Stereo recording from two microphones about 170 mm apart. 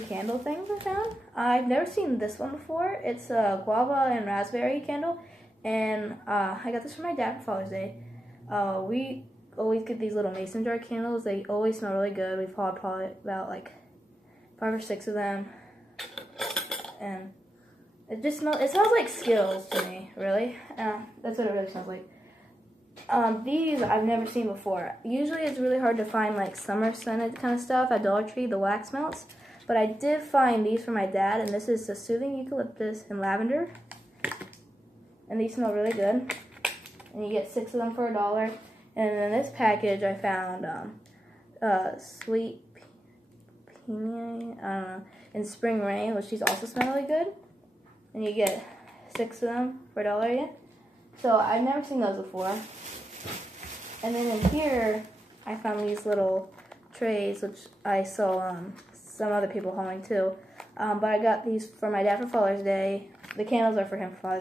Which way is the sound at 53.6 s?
45° right (ahead or behind).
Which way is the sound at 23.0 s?
5° right (ahead or behind).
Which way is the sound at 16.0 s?
Centre (ahead or behind).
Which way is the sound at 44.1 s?
Centre (ahead or behind).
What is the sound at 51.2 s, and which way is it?
A woman's voice, 15° right (ahead or behind).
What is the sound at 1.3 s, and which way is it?
A woman's voice, centre (ahead or behind).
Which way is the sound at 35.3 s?
5° right (ahead or behind).